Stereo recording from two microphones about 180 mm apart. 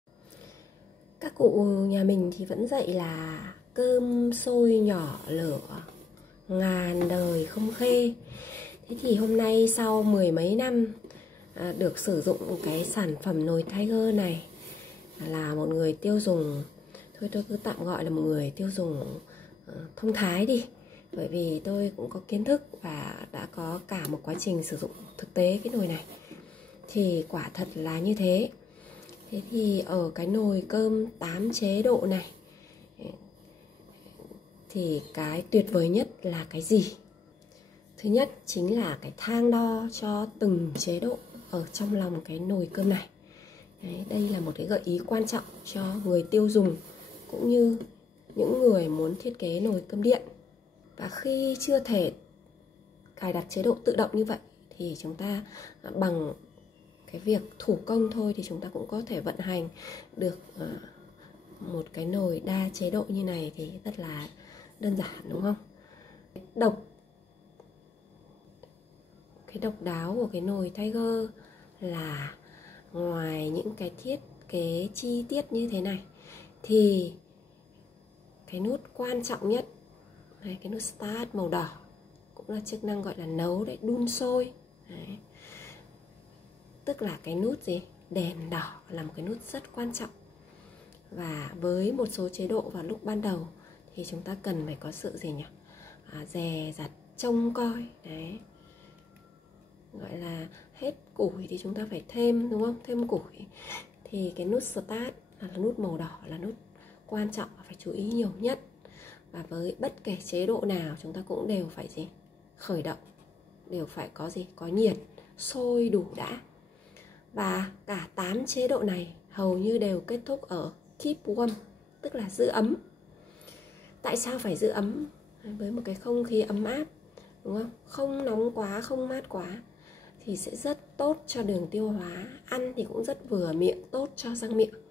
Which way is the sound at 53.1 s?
20° left (ahead or behind).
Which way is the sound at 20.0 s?
10° left (ahead or behind).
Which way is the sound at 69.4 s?
15° left (ahead or behind).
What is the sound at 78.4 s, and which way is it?
A woman's voice, 15° left (ahead or behind).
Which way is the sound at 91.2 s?
15° left (ahead or behind).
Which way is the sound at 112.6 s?
15° left (ahead or behind).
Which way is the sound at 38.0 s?
15° left (ahead or behind).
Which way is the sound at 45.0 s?
15° left (ahead or behind).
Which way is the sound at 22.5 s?
15° left (ahead or behind).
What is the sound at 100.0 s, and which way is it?
A woman's voice, 15° left (ahead or behind).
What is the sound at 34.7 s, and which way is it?
A woman's voice, 15° left (ahead or behind).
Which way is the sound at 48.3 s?
15° left (ahead or behind).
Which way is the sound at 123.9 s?
15° left (ahead or behind).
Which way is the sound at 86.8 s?
15° left (ahead or behind).